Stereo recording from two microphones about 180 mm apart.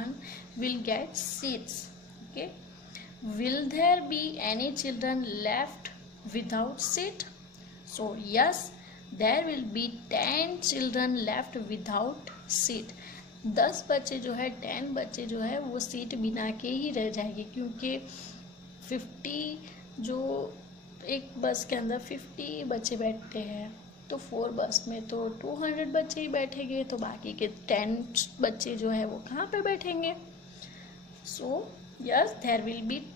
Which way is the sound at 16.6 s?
45° left (ahead or behind).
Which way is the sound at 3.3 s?
55° left (ahead or behind).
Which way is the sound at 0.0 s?
55° left (ahead or behind).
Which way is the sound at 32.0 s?
55° left (ahead or behind).